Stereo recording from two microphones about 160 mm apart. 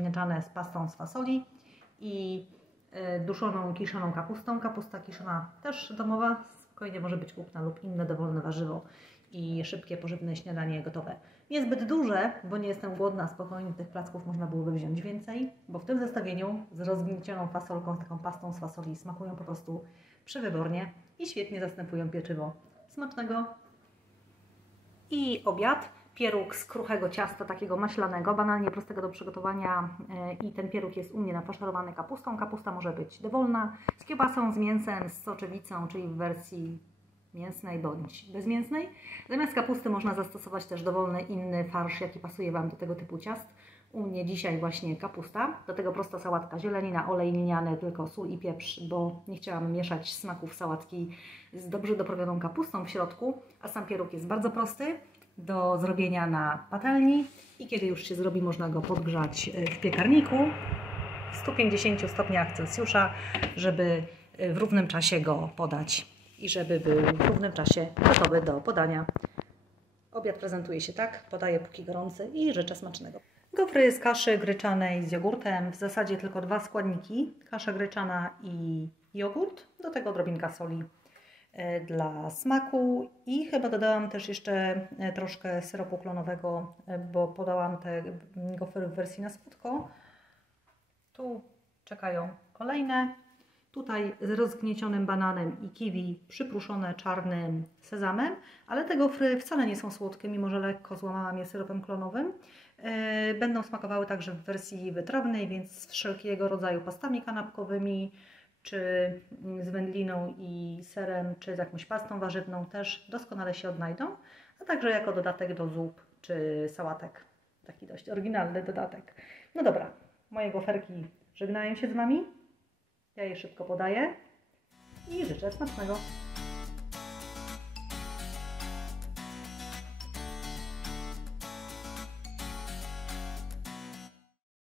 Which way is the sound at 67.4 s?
25° right (ahead or behind).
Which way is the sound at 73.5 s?
Centre (ahead or behind).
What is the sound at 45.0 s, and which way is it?
Speech, centre (ahead or behind).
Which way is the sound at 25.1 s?
5° left (ahead or behind).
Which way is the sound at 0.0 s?
5° right (ahead or behind).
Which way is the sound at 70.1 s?
20° right (ahead or behind).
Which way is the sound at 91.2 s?
Centre (ahead or behind).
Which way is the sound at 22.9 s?
Centre (ahead or behind).